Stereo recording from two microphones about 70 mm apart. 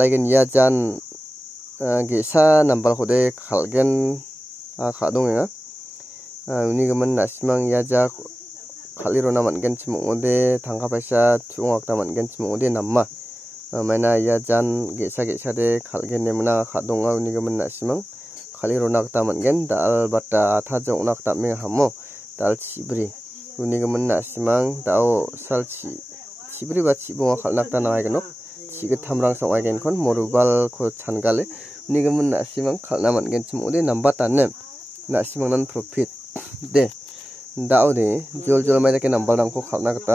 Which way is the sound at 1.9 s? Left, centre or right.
Right.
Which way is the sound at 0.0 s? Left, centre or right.
Right.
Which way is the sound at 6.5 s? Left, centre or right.
Right.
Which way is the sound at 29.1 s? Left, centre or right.
Right.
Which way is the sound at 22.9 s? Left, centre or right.
Right.